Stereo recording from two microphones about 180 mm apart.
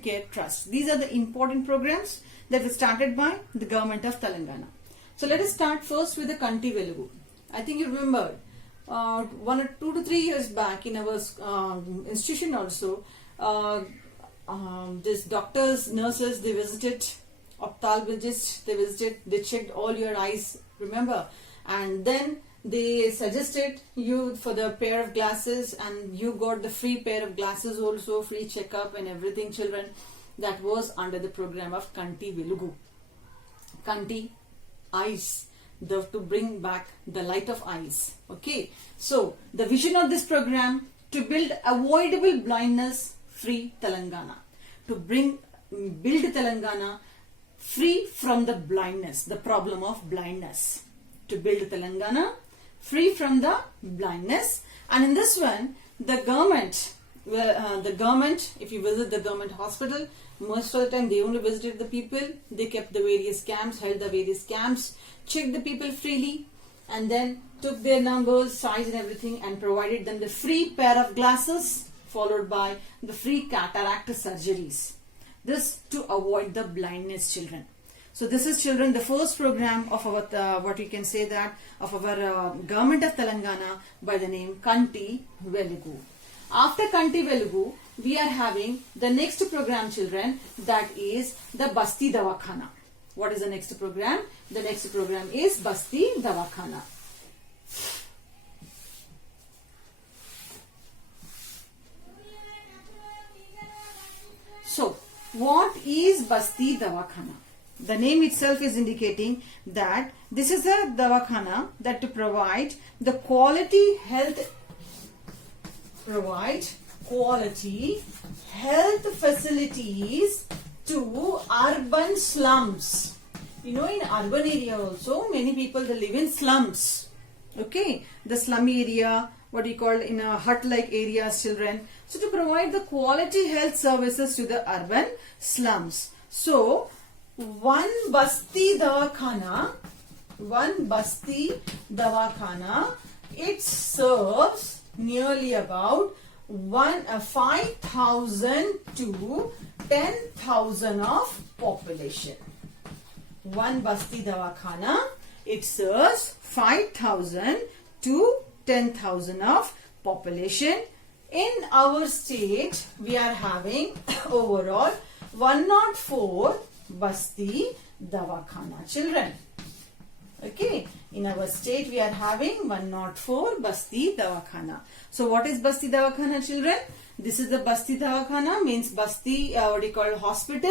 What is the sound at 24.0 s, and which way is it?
Speech, 30° left (ahead or behind).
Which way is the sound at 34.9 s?
30° left (ahead or behind).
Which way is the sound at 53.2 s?
40° left (ahead or behind).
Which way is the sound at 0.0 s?
40° left (ahead or behind).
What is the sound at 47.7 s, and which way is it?
Speech, 40° left (ahead or behind).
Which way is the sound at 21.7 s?
30° left (ahead or behind).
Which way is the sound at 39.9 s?
40° left (ahead or behind).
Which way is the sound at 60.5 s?
30° left (ahead or behind).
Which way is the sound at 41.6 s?
40° left (ahead or behind).